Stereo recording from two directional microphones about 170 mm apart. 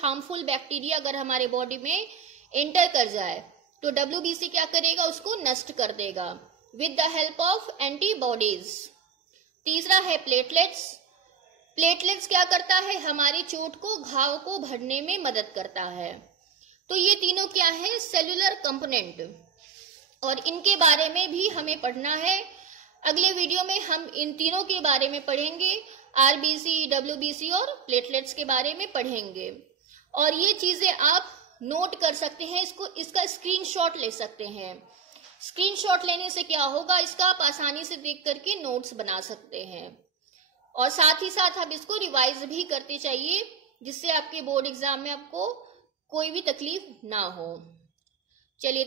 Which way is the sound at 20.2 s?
45° right (ahead or behind).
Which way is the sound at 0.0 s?
35° right (ahead or behind).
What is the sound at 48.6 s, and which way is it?
A woman's voice, 45° right (ahead or behind).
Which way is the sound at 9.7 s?
45° right (ahead or behind).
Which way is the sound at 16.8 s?
50° right (ahead or behind).